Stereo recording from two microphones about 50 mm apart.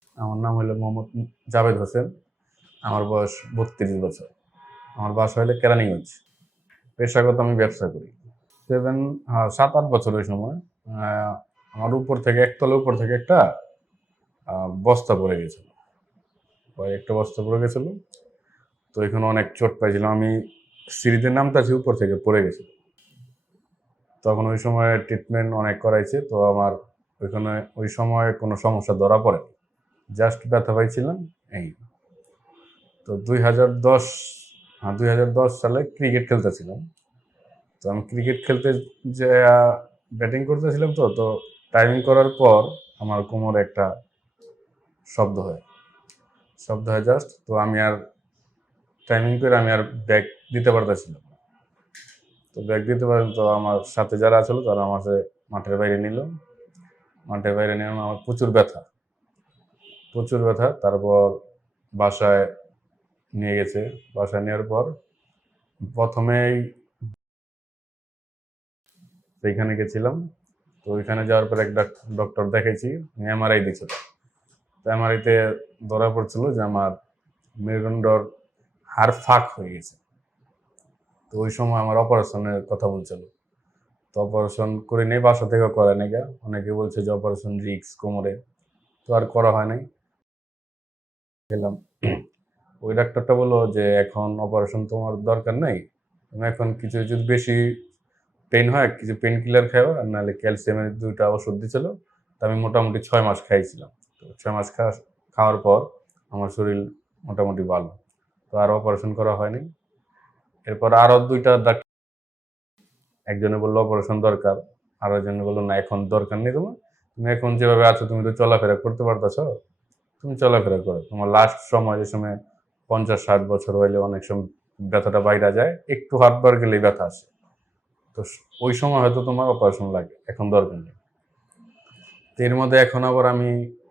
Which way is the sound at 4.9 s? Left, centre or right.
Right.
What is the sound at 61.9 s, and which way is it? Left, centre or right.
Speech, right.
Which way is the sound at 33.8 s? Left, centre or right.
Right.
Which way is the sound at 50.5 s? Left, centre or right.
Right.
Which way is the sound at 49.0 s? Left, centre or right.
Right.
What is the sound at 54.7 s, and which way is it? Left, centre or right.
Speech, right.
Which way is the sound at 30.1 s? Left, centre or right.
Right.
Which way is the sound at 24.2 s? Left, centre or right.
Right.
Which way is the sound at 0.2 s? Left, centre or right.
Right.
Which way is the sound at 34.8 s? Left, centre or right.
Right.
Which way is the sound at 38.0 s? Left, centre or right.
Right.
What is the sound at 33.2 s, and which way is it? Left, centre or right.
Speech, right.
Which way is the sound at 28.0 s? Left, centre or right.
Right.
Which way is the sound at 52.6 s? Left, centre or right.
Right.